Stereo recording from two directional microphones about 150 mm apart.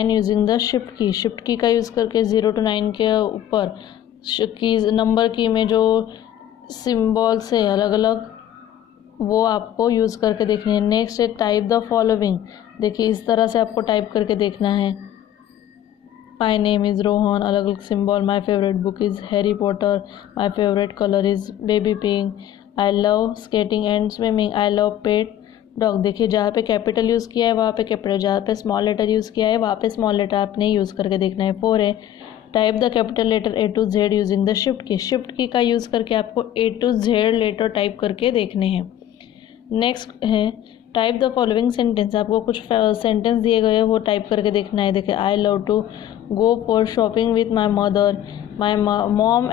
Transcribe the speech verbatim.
Using the shift की, shift की का यूज़ करके ज़ीरो टू नाइन के ऊपर कीज नंबर की में जो सिम्बॉल्स है अलग अलग वो आपको यूज़ करके देखनी है। नेक्स्ट है टाइप द फॉलोइंग, देखिए इस तरह से आपको टाइप करके देखना है। माई नेम इज़ रोहन, अलग अलग symbol. My favourite book is Harry Potter, my favourite colour is baby pink, I love skating and swimming, I love pet dog. देखिए जहाँ पे कैपिटल यूज़ किया है वहाँ पे कैपिटल, जहाँ पे स्मॉल लेटर यूज़ किया है वहाँ पे स्मॉल लेटर आपने यूज़ करके देखना है। फोर है type the capital letter A to Z using the shift की, शिफ्ट की का यूज़ करके आपको ए टू जेड लेटर टाइप करके देखने हैं। नेक्स्ट है टाइप द फॉलोइंग सेंटेंस, आपको कुछ सेंटेंस दिए गए वो टाइप करके देखना है। देखिए I love to go for shopping with my mother, my mom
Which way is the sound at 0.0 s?
25° left (ahead or behind).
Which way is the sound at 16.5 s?
35° left (ahead or behind).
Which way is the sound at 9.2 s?
25° left (ahead or behind).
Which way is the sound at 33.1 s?
30° left (ahead or behind).